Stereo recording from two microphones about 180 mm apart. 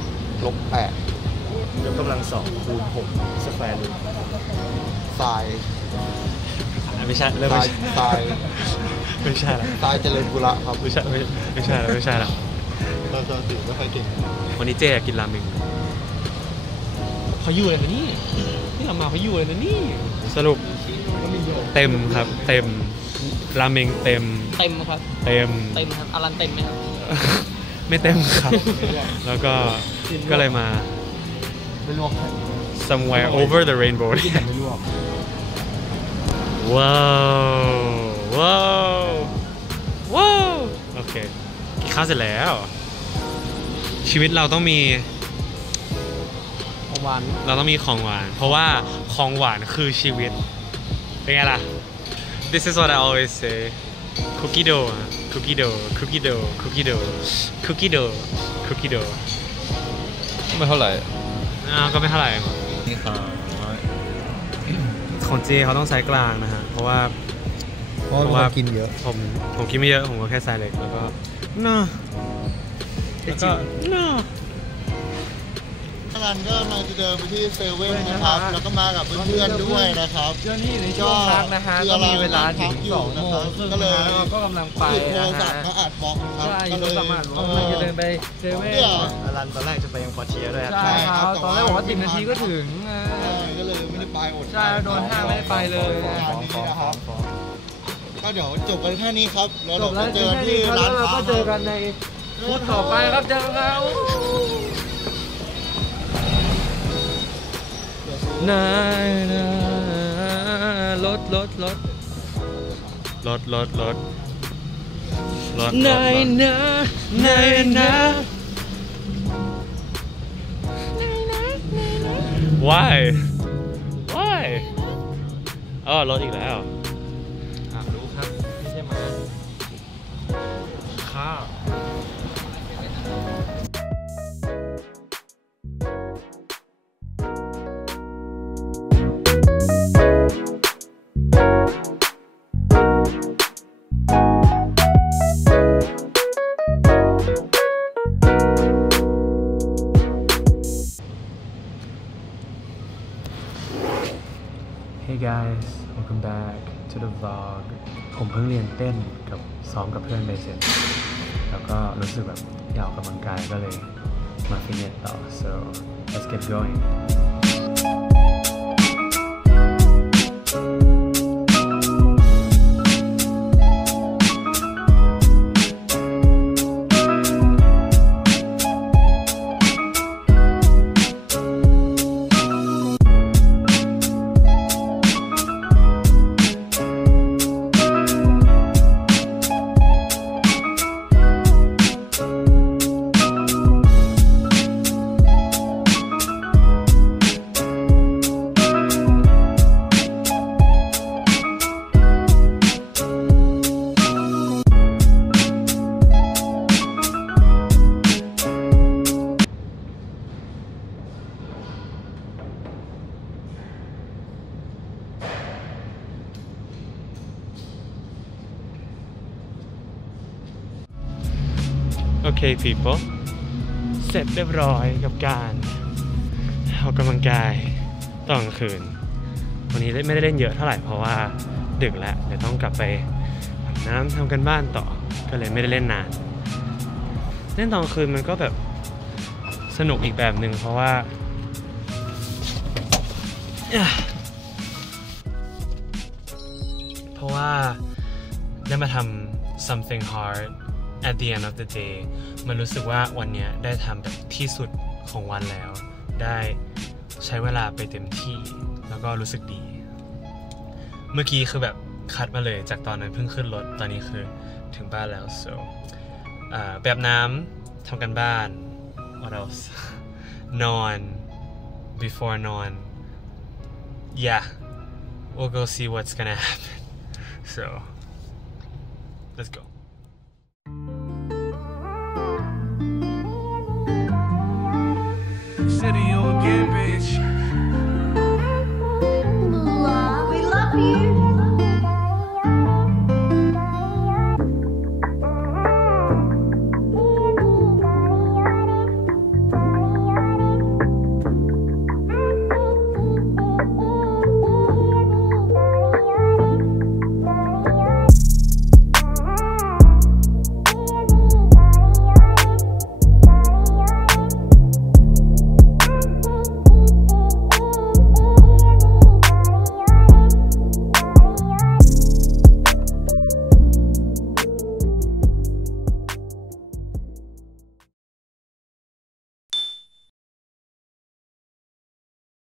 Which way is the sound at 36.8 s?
Centre (ahead or behind).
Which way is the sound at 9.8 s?
30° right (ahead or behind).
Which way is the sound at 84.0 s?
45° left (ahead or behind).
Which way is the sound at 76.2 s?
30° right (ahead or behind).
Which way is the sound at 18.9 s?
35° left (ahead or behind).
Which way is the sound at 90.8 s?
60° right (ahead or behind).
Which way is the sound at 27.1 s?
15° right (ahead or behind).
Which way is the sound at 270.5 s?
5° right (ahead or behind).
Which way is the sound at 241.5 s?
Centre (ahead or behind).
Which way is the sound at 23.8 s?
5° right (ahead or behind).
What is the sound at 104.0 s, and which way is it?
Speech, centre (ahead or behind).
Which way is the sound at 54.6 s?
Centre (ahead or behind).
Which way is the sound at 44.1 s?
5° right (ahead or behind).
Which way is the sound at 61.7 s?
Centre (ahead or behind).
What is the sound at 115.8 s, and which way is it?
Speech, 30° right (ahead or behind).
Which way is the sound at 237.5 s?
5° right (ahead or behind).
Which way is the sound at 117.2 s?
15° left (ahead or behind).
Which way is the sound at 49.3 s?
15° right (ahead or behind).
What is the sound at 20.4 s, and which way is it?
Speech, centre (ahead or behind).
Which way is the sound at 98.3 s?
60° right (ahead or behind).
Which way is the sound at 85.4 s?
60° right (ahead or behind).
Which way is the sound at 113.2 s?
Centre (ahead or behind).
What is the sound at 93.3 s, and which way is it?
Music, 65° right (ahead or behind).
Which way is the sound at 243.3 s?
5° right (ahead or behind).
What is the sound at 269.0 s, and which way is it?
Music, centre (ahead or behind).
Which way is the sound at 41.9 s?
5° right (ahead or behind).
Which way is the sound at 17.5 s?
30° left (ahead or behind).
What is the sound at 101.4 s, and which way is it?
Speech, 15° right (ahead or behind).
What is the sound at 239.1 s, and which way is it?
Music, centre (ahead or behind).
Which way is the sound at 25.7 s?
20° left (ahead or behind).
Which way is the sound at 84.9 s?
25° left (ahead or behind).